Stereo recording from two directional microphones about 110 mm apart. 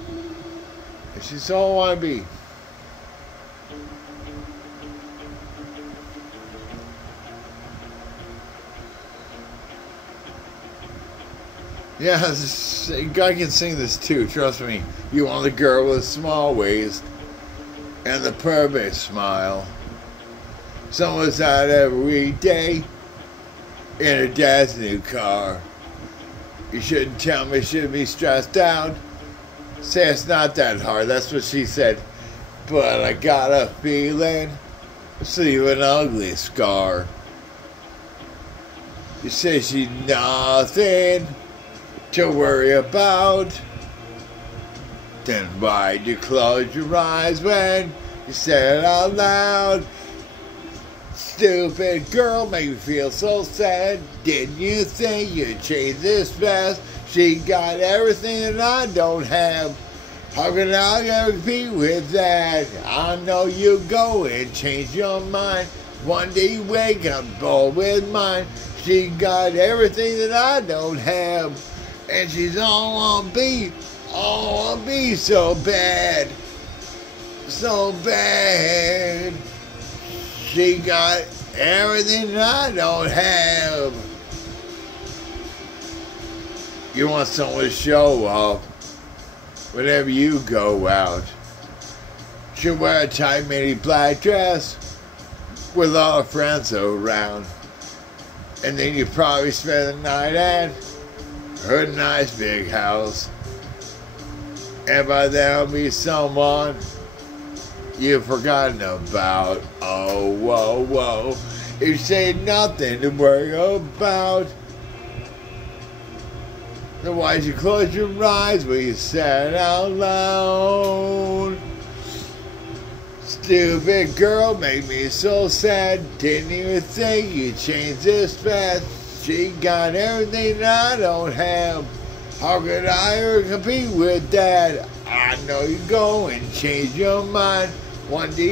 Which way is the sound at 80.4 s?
40° right (ahead or behind).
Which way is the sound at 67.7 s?
35° right (ahead or behind).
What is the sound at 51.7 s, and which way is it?
Speech, 35° right (ahead or behind).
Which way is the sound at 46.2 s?
35° right (ahead or behind).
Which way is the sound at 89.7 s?
35° right (ahead or behind).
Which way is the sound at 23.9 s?
35° right (ahead or behind).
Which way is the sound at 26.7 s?
40° right (ahead or behind).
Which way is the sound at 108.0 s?
30° right (ahead or behind).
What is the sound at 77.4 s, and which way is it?
Speech, 40° right (ahead or behind).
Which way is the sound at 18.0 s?
35° right (ahead or behind).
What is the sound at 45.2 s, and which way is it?
Speech, 40° right (ahead or behind).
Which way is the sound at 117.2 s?
40° right (ahead or behind).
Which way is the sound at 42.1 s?
30° right (ahead or behind).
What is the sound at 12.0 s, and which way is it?
Speech, 35° right (ahead or behind).